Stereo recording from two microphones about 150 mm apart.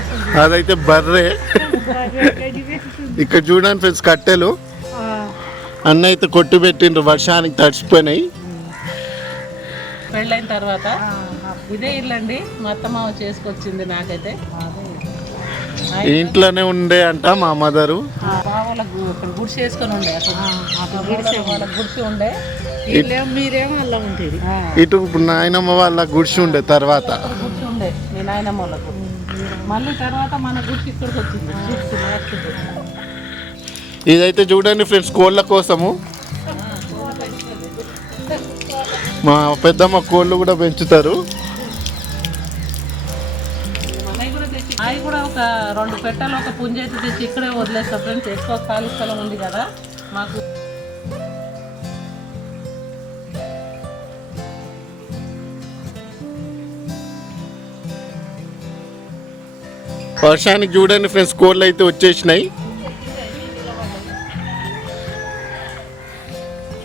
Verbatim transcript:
అదైతే బర్రె. ఇక్కడ చూడండి ఫ్రెండ్స్ కట్టెలు అన్న అయితే కొట్టు పెట్టిండ్రు, వర్షానికి తడిచిపోయినాయి. పెళ్ళైన తర్వాత ఇదే ఇల్లు అండి మా అత్తమ్మ చేసుకొచ్చింది. నాకైతే ఇంట్లోనే ఉండే అంట మా మదరు. వాళ్ళకు గుడిసి వేసుకొని ఉండే, వాళ్ళకి గుడిసి ఉండే. మీరేమో అలా ఉండేది. ఇటు నాయనమ్మ వాళ్ళ గుడిసి ఉండే, తర్వాత గుడిసి ఉండే మీ నాయనమ్మ వాళ్ళకు. మళ్ళీ తర్వాత మన గుడిసి ఇక్కడికి వచ్చింది. ఇదైతే చూడండి ఫ్రెండ్స్ కోళ్ళ కోసము. మా పెద్దమ్మ కోళ్ళు కూడా పెంచుతారు. అవి కూడా ఒక రెండు పెట్టలు ఒక పుంజైతే తెచ్చి ఇక్కడే వదిలేస్తాం ఫ్రెండ్స్. ఎక్కువ ఖాళీ స్థలం ఉంది కదా మాకు. వర్షానికి చూడండి ఫ్రెండ్స్ కోళ్ళు అయితే వచ్చేసినాయి.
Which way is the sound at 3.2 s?
30° right (ahead or behind).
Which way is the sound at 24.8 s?
20° right (ahead or behind).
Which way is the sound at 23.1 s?
90° right.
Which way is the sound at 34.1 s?
Centre (ahead or behind).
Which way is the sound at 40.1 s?
20° right (ahead or behind).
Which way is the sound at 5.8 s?
45° right (ahead or behind).